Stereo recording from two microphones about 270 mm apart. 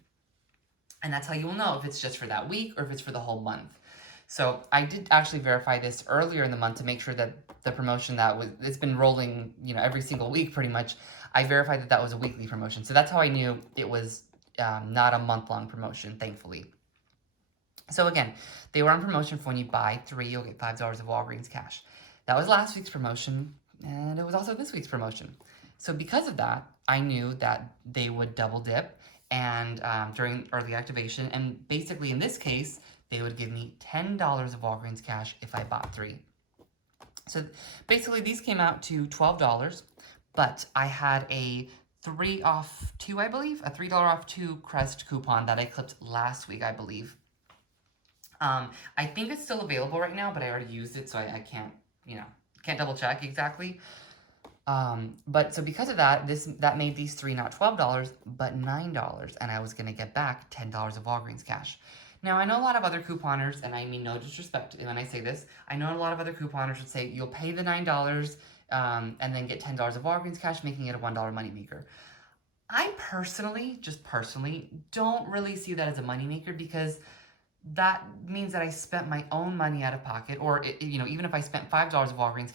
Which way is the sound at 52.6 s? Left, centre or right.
Centre.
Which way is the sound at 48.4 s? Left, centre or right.
Centre.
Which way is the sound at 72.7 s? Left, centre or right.
Centre.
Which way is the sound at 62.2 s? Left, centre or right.
Centre.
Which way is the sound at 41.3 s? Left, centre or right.
Centre.